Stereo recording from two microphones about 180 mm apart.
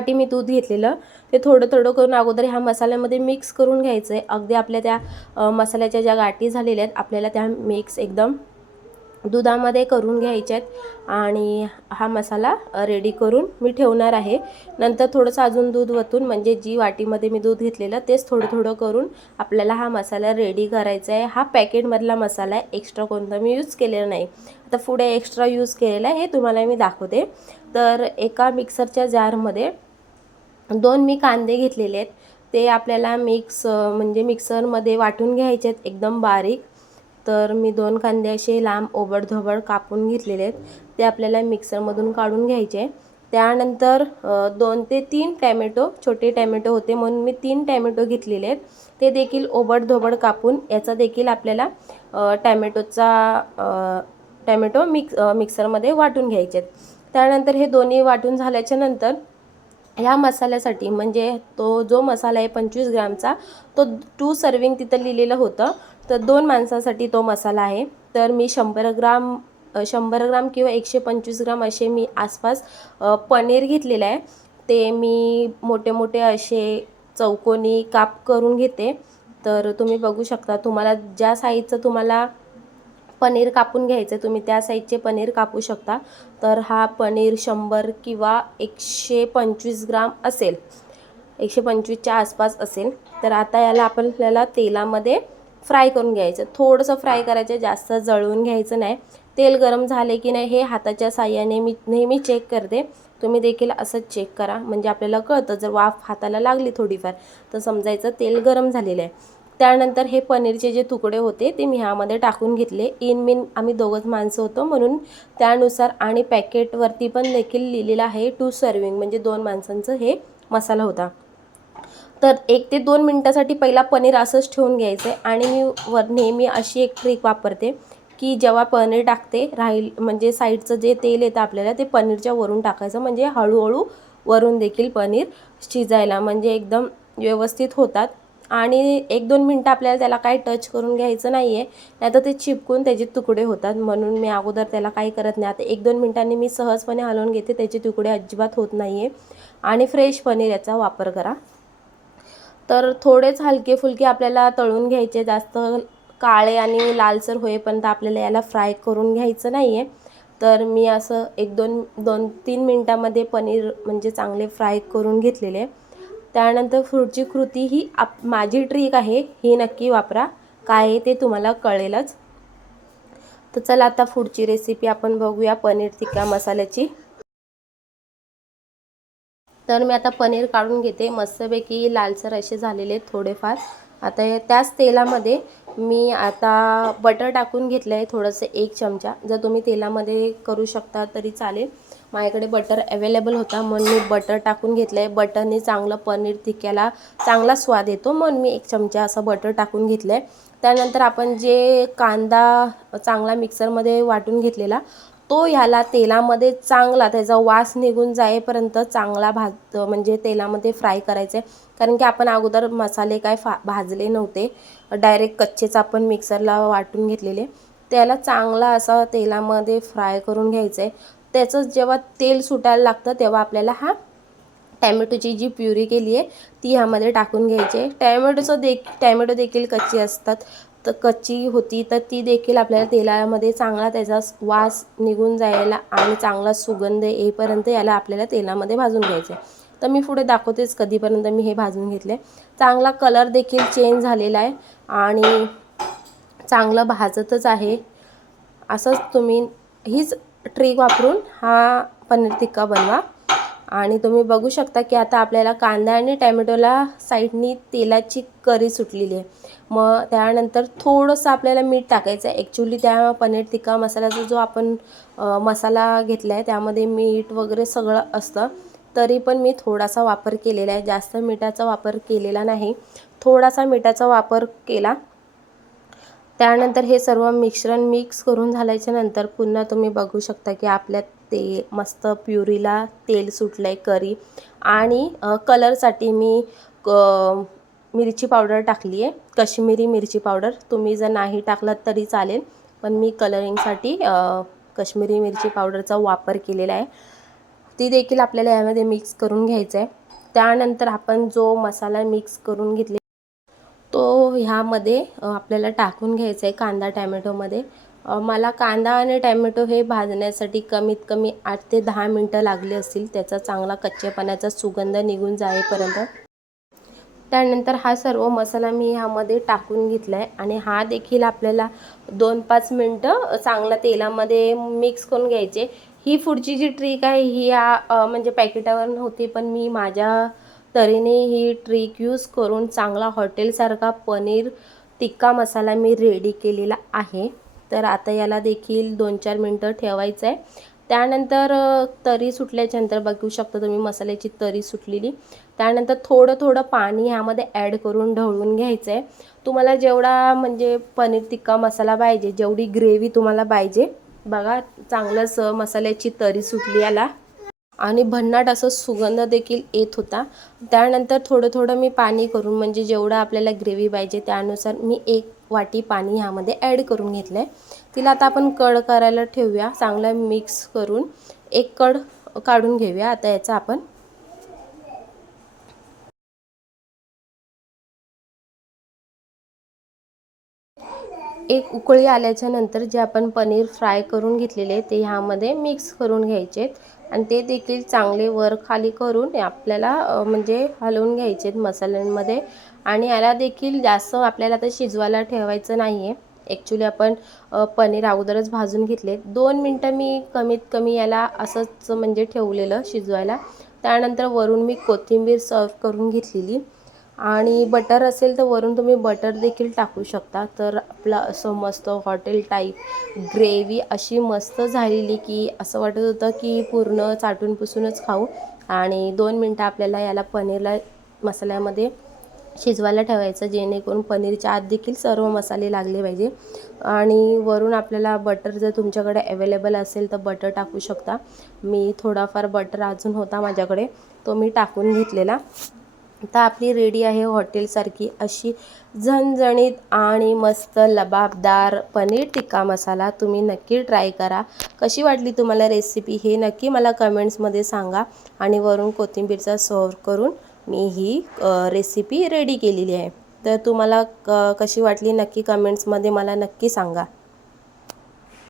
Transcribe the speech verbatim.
वाटी मी दूध घेतलेलं ते थोडं थोडं करून अगोदर ह्या मसाल्यामध्ये मिक्स करून घ्यायचं आहे। अगदी आपल्या त्या मसाल्याच्या ज्या गाठी झालेल्या आहेत आपल्याला त्या मिक्स एकदम दुधामध्ये करून घ्यायचे आहेत आणि हा मसाला रेडी करून मी ठेवणार आहे। नंतर थोडंसं अजून दूध वतून म्हणजे जी वाटीमध्ये मी दूध घेतलेलं तेच थोडं थोडं करून आपल्याला हा मसाला रेडी करायचा आहे। हा पॅकेटमधला मसाला आहे, एक्स्ट्रा कोणता मी यूज केलेला नाही। आता पुढे एक्स्ट्रा यूज केलेला आहे हे तुम्हाला मी दाखवते। तर एका मिक्सरच्या जारमध्ये दोन मी कांदे घेतलेले आहेत, ते आपल्याला मिक्स म्हणजे मिक्सरमध्ये वाटून घ्यायचे आहेत एकदम बारीक। तर मी दोन कांदे असे लांब ओबडधोबड कापून घेतलेले आहेत, ते आपल्याला मिक्सरमधून काढून घ्यायचे। त्यानंतर दोन ते तीन टॅमॅटो, छोटे टॅमॅटो होते म्हणून मी तीन टॅमॅटो घेतलेले आहेत, ते देखील ओबडधोबड कापून याचा देखील आपल्याला टॅमॅटोचा टॅमॅटो मिक्स मिक्सरमध्ये वाटून घ्यायचे आहेत। त्यानंतर हे दोन्ही वाटून झाल्याच्या नंतर ह्या मसाल्यासाठी म्हणजे तो जो मसाला आहे पंचवीस ग्रामचा तो टू सर्विंग तिथं लिहिलेलं होतं, तर दोन माणसांसाठी तो मसाला आहे। तर मी शंभर ग्राम शंभर ग्राम किंवा एकशे पंचवीस ग्राम असे मी आसपास पनीर घेतलेलं आहे, ते मी मोठे मोठे असे चौकोनी काप करून घेते। तर तुम्ही बघू शकता, तुम्हाला ज्या साईजचं तुम्हाला पनीर कापून घ्यायचं तुम्ही त्या साईजचे पनीर कापू शकता। तर हा पनीर शंभर किंवा एकशे पंचवीस ग्राम असेल, एकशे पंचवीसच्या आसपास असेल। तर आता याला आपण आपल्याला तेलामध्ये फ्राय करून घ्यायचं, थोडंसं फ्राय करायचं, जास्त जळवून घ्यायचं नाही। तेल गरम झाले की नाही हे हाताच्या साहाय्याने मी नेहमी चेक करते, तुम्ही देखील असंच चेक करा म्हणजे आपल्याला कळतं। जर वाफ हाताला लागली थोडीफार तर समजायचं तेल गरम झालेलं आहे। त्यानंतर हे पनीरचे जे तुकडे होते ते मी ह्यामध्ये टाकून घेतले। इन मिन आम्ही दोघंच माणसं होतो म्हणून त्यानुसार, आणि पॅकेटवरती पण देखील लिहिलेलं आहे टू सर्विंग म्हणजे दोन माणसांचं हे मसाला होता। तर एक ते दोन मिनटासाठी पहिला पनीर असंच ठेवून घ्यायचं आहे। आणि मी वर नेहमी अशी एक ट्रिक वापरते की जेव्हा पनीर टाकते राहील म्हणजे साईडचं जे तेल येतं आपल्याला ते पनीरच्या वरून टाकायचं, म्हणजे हळूहळू वरून देखील पनीर शिजायला म्हणजे एकदम व्यवस्थित होतात। आणि एक दोन मिनटं आपल्याला त्याला काही टच करून घ्यायचं नाही आहे, नाही तर ते चिपकून त्याचे तुकडे होतात, म्हणून मी अगोदर त्याला काही करत नाही। आता एक दोन मिनटांनी मी सहजपणे हलवून घेते, त्याचे तुकडे अजिबात होत नाही आहे। आणि फ्रेश पनीर याचा वापर करा। तर थोडेच हलके फुलके आपल्याला तळून घ्यायचे, जास्त काळे आणि लालसर होईपर्यंत आपल्याला याला फ्राय करून घ्यायचं नाही आहे। तर मी असं एक दोन दोन तीन मिनटामध्ये पनीर म्हणजे चांगले फ्राय करून घेतलेले। त्यानंतर पुढची कृती ही आप माझी ट्रिक आहे, ही नक्की वापरा, काय आहे ते तुम्हाला कळेलच। तर चला आता पुढची रेसिपी आपण बघूया पनीर टिक्का मसाल्याची। तर मी आता पनीर काढून घेते, मस्तपैकी लालसर असे झालेले थोडेफार। आता त्याच तेलामध्ये मी आता बटर टाकून घेतलं आहे थोडंसं, एक चमचा। जर तुम्ही तेलामध्ये करू शकता तरी चालेल, माझ्याकडे बटर अवेलेबल होता म्हणून मी बटर टाकून घेतलं आहे। बटरने चांगलं पनीर टिक्क्याला चांगला स्वाद येतो म्हणून मी एक चमचा असं बटर टाकून घेतलं आहे। त्यानंतर आपण जे कांदा चांगला मिक्सरमध्ये वाटून घेतलेला तो ह्याला तेलामध्ये चांगला त्याचा वास निघून जाईपर्यंत चांगला भाज म्हणजे तेलामध्ये फ्राय करायचं आहे, कारण की आपण अगोदर मसाले काय फा भाजले नव्हते, डायरेक्ट कच्चेच आपण मिक्सरला वाटून घेतलेले। त्याला चांगला असा तेलामध्ये फ्राय करून घ्यायचं आहे। त्याचं जेव्हा तेल सुटायला लागतं तेव्हा आपल्याला हा टॅमॅटोची जी प्युरी केली आहे ती ह्यामध्ये टाकून घ्यायची आहे। टॅमॅटोचं देख टॅमॅटो देखील कच्ची असतात, तर कच्ची होती तर ती देखील आपल्याला तेलामध्ये चांगला त्याचा वास निघून जायला आणि चांगला सुगंध येईपर्यंत याला आपल्याला तेलामध्ये भाजून घ्यायचं आहे। तर मी पुढे दाखवतेच कधीपर्यंत मी हे भाजून घेतले। चांगला कलर देखील चेंज झालेला आहे आणि चांगलं भाजतच आहे। असंच तुम्ही हीच ट्रिक वापरून हा पनीर टिक्का बनवा। आणि तुम्ही बघू शकता की आता आपल्याला कांदा आणि टॅमॅटोला साईडनी तेलाची करी सुटलेली आहे। मग त्यानंतर थोडंसं आपल्याला मीठ टाकायचं आहे। ॲक्च्युली त्या पनीर टिक्का मसाल्याचा जो आपण मसाला घेतला आहे त्यामध्ये मीठ वगैरे सगळं असतं, तरी पण मी थोडासा वापर केलेला आहे, जास्त मिठाचा वापर केलेला नाही, थोडासा मिठाचा वापर केला। त्यानंतर हे सर्व मिश्रण मिक्स करून झाल्याच्या नंतर पुन्हा तुम्ही बघू शकता की आपल्या ते मस्त प्युरीला तेल सुटलं आहे करी। आणि कलरसाठी मी मिरची पावडर टाकली आहे, काश्मीरी मिरची पावडर। तुम्ही जर नाही टाकलात तरी चालेल, पण मी कलरिंगसाठी काश्मीरी मिरची पावडरचा वापर केलेला आहे। ती देखील आपल्याला यामध्ये मिक्स करून घ्यायचं आहे। त्यानंतर आपण जो मसाला मिक्स करून घेतले तो ह्यामध्ये आपल्याला टाकून घ्यायचा आहे कांदा टॅमॅटोमध्ये। मला कांदा आणि टॅमॅटो हे भाजण्यासाठी कमीत कमी आठ ते दहा मिनटं लागली असतील, त्याचा चांगला कच्चेपणाचा सुगंध निघून जाईपर्यंत। त्यानंतर हा सर्व मसाला मी ह्यामध्ये टाकून घेतला आहे आणि हा देखील आपल्याला दोन पाच मिनटं चांगला तेलामध्ये मिक्स करून घ्यायचे। ही पुढची जी ट्रिक आहे ही या म्हणजे पॅकेटावर नव्हती, पण मी माझ्या तऱ्हेने ही ट्रिक यूज करून चांगला हॉटेलसारखा पनीर टिक्का मसाला मी रेडी केलेला आहे। तर आता याला देखील दोन चार मिनटं ठेवायचं आहे। त्यानंतर तरी सुटल्याच्यानंतर बघू शकता तुम्ही मसाल्याची तरी सुटलेली। त्यानंतर थोडं थोडं पाणी ह्यामध्ये ॲड करून ढवळून घ्यायचं आहे। तुम्हाला जेवढा म्हणजे पनीर टिक्का मसाला पाहिजे, जेवढी ग्रेव्ही तुम्हाला पाहिजे, बघा चांगलंच मसाल्याची तरी सुटली याला आणि भन्नाट असं सुगंध देखील येत होता। त्यानंतर थोडं थोडं मी पाणी करून म्हणजे जेवढं आपल्याला ग्रेव्ही पाहिजे त्यानुसार मी एक वाटी पाणी ह्यामध्ये ॲड करून घेतलं आहे। तिला आता आपण कड करायला ठेवूया, चांगलं मिक्स करून एक कड काढून घेऊया। आता याचा आपण एक उकळी आल्याच्या नंतर जे आपण पनीर फ्राय करून घेतलेले ते ह्यामध्ये मिक्स करून घ्यायचे आणि ते देखील चांगले वर खाली करून आपल्याला म्हणजे हलवून घ्यायचे मसाल्यांमध्ये। आणि याला देखील जास्त आपल्याला तर शिजवायला ठेवायचं नाही आहे। ॲक्च्युली आपण पनीर अगोदरच भाजून घेतले। दोन मिनटं मी कमीत कमी याला असंच म्हणजे ठेवलेलं शिजवायला। त्यानंतर वरून मी कोथिंबीर सर्व करून घेतलेली आणि बटर असेल तर वरून तुम्ही बटर देखील टाकू शकता। तर आपला असं मस्त हॉटेल टाईप ग्रेव्ही अशी मस्त झालेली की असं वाटत होतं की पूर्ण चाटून पुसूनच खाऊ। आणि दोन मिनटं आपल्याला याला पनीरला मसाल्यामध्ये शिजवायला ठेवायचं, जेणेकरून पनीरच्या आत देखील सर्व मसाले लागले पाहिजे। आणि वरून आपल्याला बटर जर तुमच्याकडे अवेलेबल असेल तर बटर टाकू शकता। मी थोडाफार बटर अजून होता माझ्याकडे, तो मी टाकून घेतलेला। आता आपली रेडी आहे हॉटेलसारखी अशी झणझणीत आणि मस्त लबाबदार पनीर टिक्का मसाला। तुम्ही नक्की ट्राय करा। कशी वाटली तुम्हाला रेसिपी हे नक्की मला कमेंट्समध्ये सांगा। आणि वरून कोथिंबीरचा सर्व करून मी ही रेसिपी रेडी केलेली आहे। तर तुम्हाला क कशी वाटली नक्की कमेंट्समध्ये मला नक्की सांगा।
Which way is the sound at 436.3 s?
15° left (ahead or behind).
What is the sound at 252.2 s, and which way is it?
Speech, 10° right (ahead or behind).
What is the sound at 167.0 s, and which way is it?
A woman's voice, 5° right (ahead or behind).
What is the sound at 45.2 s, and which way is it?
Speech, 5° right (ahead or behind).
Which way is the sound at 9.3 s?
Centre (ahead or behind).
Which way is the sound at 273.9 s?
5° left (ahead or behind).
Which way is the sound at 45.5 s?
5° left (ahead or behind).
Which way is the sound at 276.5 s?
5° left (ahead or behind).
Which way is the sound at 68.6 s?
Centre (ahead or behind).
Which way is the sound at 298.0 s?
20° right (ahead or behind).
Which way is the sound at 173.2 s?
10° right (ahead or behind).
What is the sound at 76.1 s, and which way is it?
Speech, 5° right (ahead or behind).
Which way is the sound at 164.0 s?
5° right (ahead or behind).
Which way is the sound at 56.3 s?
10° right (ahead or behind).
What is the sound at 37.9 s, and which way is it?
Speech, 10° right (ahead or behind).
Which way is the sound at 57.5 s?
10° left (ahead or behind).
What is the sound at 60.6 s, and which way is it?
A woman's voice, 5° right (ahead or behind).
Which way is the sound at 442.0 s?
5° right (ahead or behind).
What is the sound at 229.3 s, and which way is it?
A woman's voice, 10° right (ahead or behind).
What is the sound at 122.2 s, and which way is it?
A woman's voice, 5° right (ahead or behind).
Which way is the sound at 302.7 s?
5° right (ahead or behind).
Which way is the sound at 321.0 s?
5° right (ahead or behind).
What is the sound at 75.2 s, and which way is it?
Speech, 35° right (ahead or behind).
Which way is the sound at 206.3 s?
10° right (ahead or behind).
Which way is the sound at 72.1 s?
5° right (ahead or behind).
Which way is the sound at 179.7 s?
10° right (ahead or behind).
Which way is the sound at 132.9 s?
10° left (ahead or behind).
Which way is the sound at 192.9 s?
5° right (ahead or behind).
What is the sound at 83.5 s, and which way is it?
Speech, 5° right (ahead or behind).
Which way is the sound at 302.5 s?
10° left (ahead or behind).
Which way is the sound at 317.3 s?
5° right (ahead or behind).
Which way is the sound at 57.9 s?
5° right (ahead or behind).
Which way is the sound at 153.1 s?
5° right (ahead or behind).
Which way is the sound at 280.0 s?
20° right (ahead or behind).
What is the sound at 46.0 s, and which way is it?
A woman's voice, centre (ahead or behind).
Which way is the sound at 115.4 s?
Centre (ahead or behind).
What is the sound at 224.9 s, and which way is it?
A woman's voice, 10° right (ahead or behind).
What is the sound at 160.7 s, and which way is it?
Speech, 5° right (ahead or behind).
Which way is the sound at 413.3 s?
10° right (ahead or behind).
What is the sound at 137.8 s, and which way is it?
A woman's voice, 5° right (ahead or behind).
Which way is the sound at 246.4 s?
15° right (ahead or behind).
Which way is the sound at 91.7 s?
5° right (ahead or behind).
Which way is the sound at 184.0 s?
15° right (ahead or behind).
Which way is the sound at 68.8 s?
5° right (ahead or behind).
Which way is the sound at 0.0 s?
5° right (ahead or behind).